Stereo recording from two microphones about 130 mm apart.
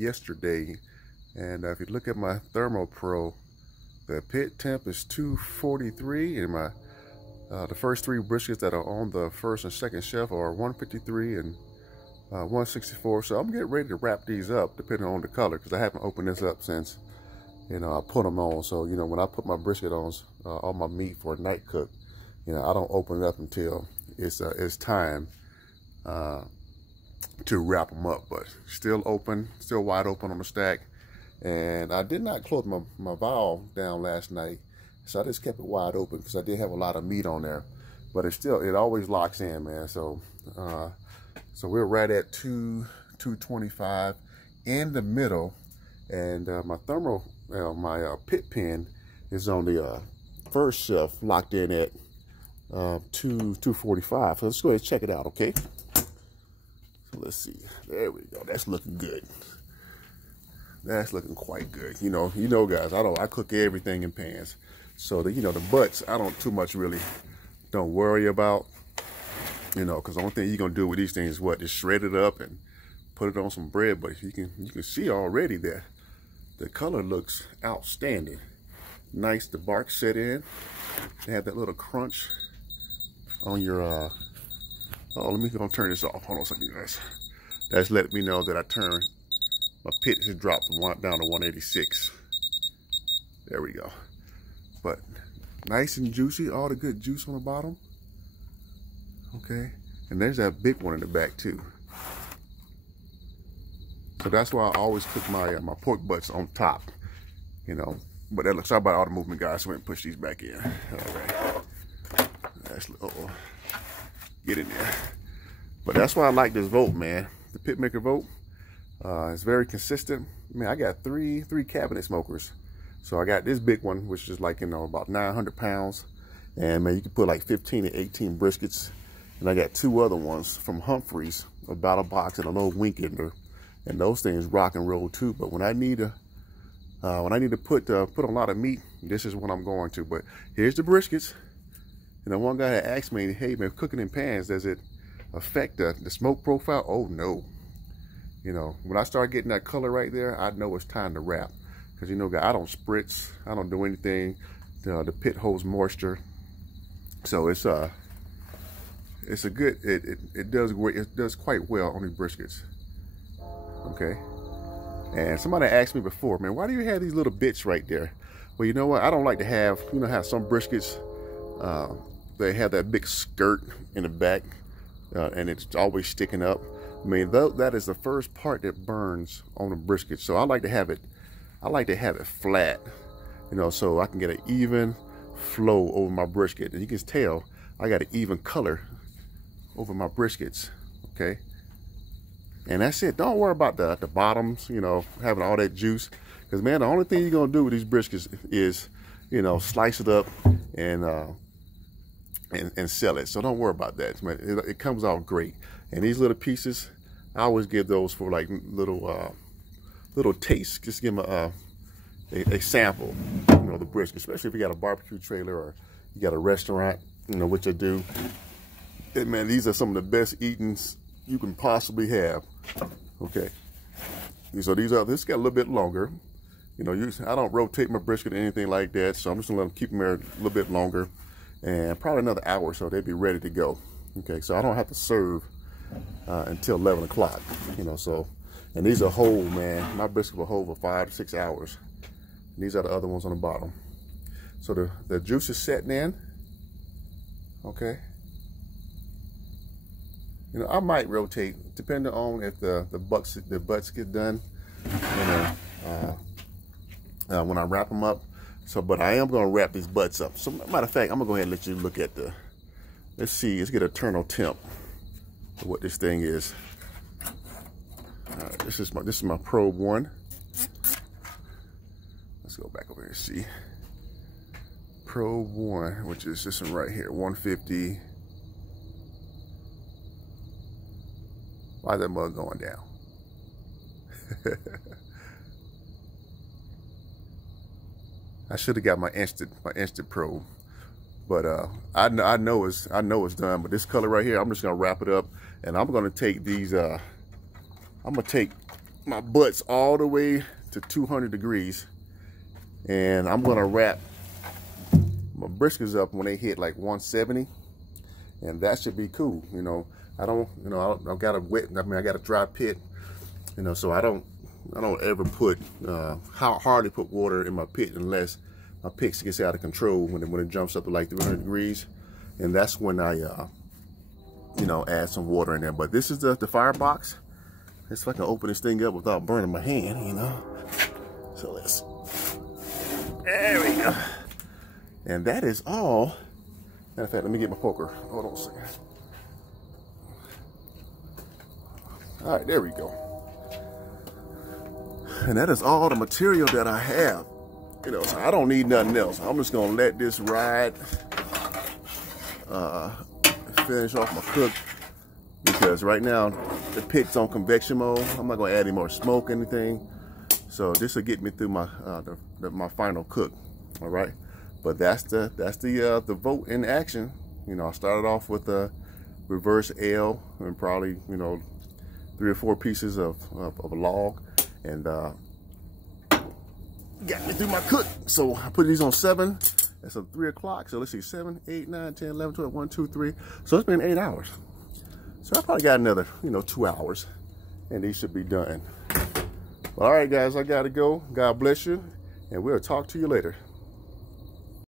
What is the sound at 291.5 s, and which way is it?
Speech, 10° left (ahead or behind).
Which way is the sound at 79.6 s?
25° right (ahead or behind).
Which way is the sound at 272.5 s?
5° right (ahead or behind).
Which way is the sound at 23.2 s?
30° left (ahead or behind).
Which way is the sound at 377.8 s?
35° left (ahead or behind).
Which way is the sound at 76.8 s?
25° right (ahead or behind).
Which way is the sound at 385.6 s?
30° left (ahead or behind).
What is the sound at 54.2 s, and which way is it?
Speech, 45° left (ahead or behind).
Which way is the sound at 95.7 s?
25° right (ahead or behind).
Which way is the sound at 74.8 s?
Centre (ahead or behind).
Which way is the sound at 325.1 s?
35° left (ahead or behind).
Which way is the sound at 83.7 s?
20° right (ahead or behind).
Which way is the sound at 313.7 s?
45° left (ahead or behind).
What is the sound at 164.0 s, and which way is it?
Speech, 15° right (ahead or behind).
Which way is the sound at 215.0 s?
30° left (ahead or behind).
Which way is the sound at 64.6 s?
30° left (ahead or behind).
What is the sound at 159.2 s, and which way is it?
A man's voice, 10° right (ahead or behind).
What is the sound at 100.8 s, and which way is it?
Speech, 40° right (ahead or behind).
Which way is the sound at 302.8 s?
15° left (ahead or behind).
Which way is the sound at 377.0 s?
30° left (ahead or behind).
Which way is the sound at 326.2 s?
20° left (ahead or behind).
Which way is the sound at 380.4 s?
5° left (ahead or behind).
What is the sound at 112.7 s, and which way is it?
Speech, 10° right (ahead or behind).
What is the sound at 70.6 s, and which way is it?
Speech, centre (ahead or behind).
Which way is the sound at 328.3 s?
30° left (ahead or behind).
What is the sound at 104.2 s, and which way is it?
Speech, 40° right (ahead or behind).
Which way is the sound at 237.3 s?
40° left (ahead or behind).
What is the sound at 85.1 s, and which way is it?
Speech, centre (ahead or behind).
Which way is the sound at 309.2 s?
25° left (ahead or behind).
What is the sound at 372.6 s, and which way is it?
Speech, 25° left (ahead or behind).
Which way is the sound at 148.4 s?
15° right (ahead or behind).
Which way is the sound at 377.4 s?
10° left (ahead or behind).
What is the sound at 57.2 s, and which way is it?
Speech, 30° left (ahead or behind).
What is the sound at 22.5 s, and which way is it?
Speech, 40° left (ahead or behind).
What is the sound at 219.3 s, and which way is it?
Speech, 20° left (ahead or behind).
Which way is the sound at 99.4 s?
35° right (ahead or behind).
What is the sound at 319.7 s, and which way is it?
Speech, 65° left (ahead or behind).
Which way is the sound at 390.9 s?
5° left (ahead or behind).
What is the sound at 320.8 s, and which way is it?
Speech, 60° left (ahead or behind).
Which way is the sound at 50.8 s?
40° left (ahead or behind).